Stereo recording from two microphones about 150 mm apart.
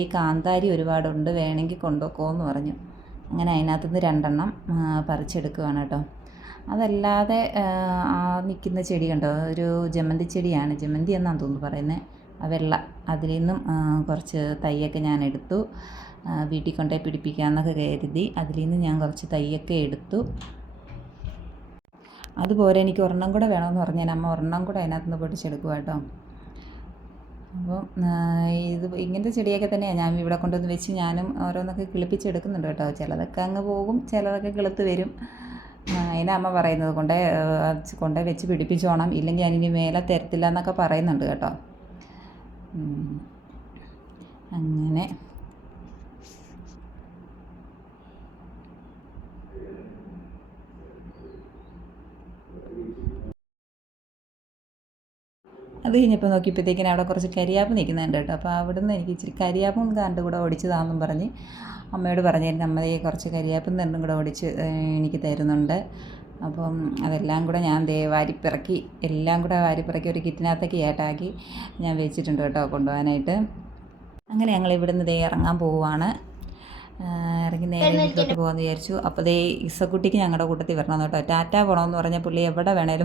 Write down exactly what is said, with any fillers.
ഈ കാന്താരി ഒരുപാടുണ്ട്, വേണമെങ്കിൽ കൊണ്ടുപോക്കുമെന്ന് പറഞ്ഞു. അങ്ങനെ അതിനകത്തുനിന്ന് രണ്ടെണ്ണം പറിച്ചെടുക്കുകയാണ് കേട്ടോ. അതല്ലാതെ നിൽക്കുന്ന ചെടി കണ്ടോ, ഒരു ജമന്തി ചെടിയാണ്, ജമന്തി എന്നാണ് തോന്നുന്നു പറയുന്നത്, ആ വെള്ള, അതിൽ നിന്നും കുറച്ച് തൈയൊക്കെ ഞാൻ എടുത്തു. വീട്ടിൽ കൊണ്ടുപോയി പിടിപ്പിക്കാമെന്നൊക്കെ കരുതി അതിൽ നിന്ന് ഞാൻ കുറച്ച് തൈയൊക്കെ എടുത്തു. അതുപോലെ എനിക്ക് ഒരെണ്ണം കൂടെ വേണമെന്ന് പറഞ്ഞാൽ അമ്മ ഒരെണ്ണം കൂടെ അതിനകത്തുനിന്ന് പൊട്ടിച്ചെടുക്കുക കേട്ടോ. അപ്പോൾ ഇത് ഇങ്ങനത്തെ ചെടിയൊക്കെ തന്നെയാണ് ഞാൻ ഇവിടെ കൊണ്ടുവന്ന് വെച്ച് ഞാനും ഓരോന്നൊക്കെ കിളിപ്പിച്ചെടുക്കുന്നുണ്ട് കേട്ടോ. ചിലതൊക്കെ അങ്ങ് പോകും, ചിലതൊക്കെ കിളുത്ത് വരും. അതിനാ അമ്മ പറയുന്നത് കൊണ്ടേ കൊണ്ടേ വെച്ച് പിടിപ്പിച്ചോണം, ഇല്ലെങ്കിൽ അതിന് മേലെ തരത്തില്ല എന്നൊക്കെ പറയുന്നുണ്ട് കേട്ടോ. അങ്ങനെ അത് കഴിഞ്ഞപ്പോൾ നോക്കിയപ്പോഴത്തേക്കിനും അവിടെ കുറച്ച് കരിയാപ്പ് നിൽക്കുന്നുണ്ട് കേട്ടോ. അപ്പോൾ അവിടുന്ന് എനിക്ക് ഇച്ചിരി കരിയാപ്പും കണ്ട് കൂടെ ഓടിച്ചതാണെന്നും പറഞ്ഞ് അമ്മയോട് പറഞ്ഞിരുന്നു. അമ്മ കുറച്ച് കരിയാപ്പും രണ്ടും കൂടെ ഓടിച്ച് എനിക്ക് തരുന്നുണ്ട്. അപ്പം അതെല്ലാം കൂടെ ഞാൻ ദേ വാരിപ്പിറക്കി എല്ലാം കൂടെ വാരിപ്പിറക്കി ഒരു കിറ്റിനകത്തേക്ക് ഏട്ടാക്കി ഞാൻ വെച്ചിട്ടുണ്ട് കേട്ടോ കൊണ്ടുപോകാനായിട്ട്. അങ്ങനെ ഞങ്ങൾ ഇവിടുന്ന് ദേ ഇറങ്ങാൻ പോവുകയാണ്. ഇറങ്ങി നേരെ വീട്ടിലോട്ട് പോകാമെന്ന് വിചാരിച്ചു. അപ്പോൾ ദേ ഇസക്കുട്ടിക്ക് ഞങ്ങളുടെ കൂട്ടത്തിൽ വരണം കേട്ടോ. ടാറ്റ പോകണമെന്ന് പറഞ്ഞാൽ പുള്ളി എവിടെ വേണേലും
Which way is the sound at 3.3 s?
35° right (ahead or behind).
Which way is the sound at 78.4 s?
40° right (ahead or behind).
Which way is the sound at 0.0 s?
30° right (ahead or behind).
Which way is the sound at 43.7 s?
25° right (ahead or behind).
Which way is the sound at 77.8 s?
90° left.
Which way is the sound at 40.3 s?
30° right (ahead or behind).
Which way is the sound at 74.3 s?
55° right (ahead or behind).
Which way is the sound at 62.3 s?
15° right (ahead or behind).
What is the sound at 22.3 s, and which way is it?
Speech, 45° right (ahead or behind).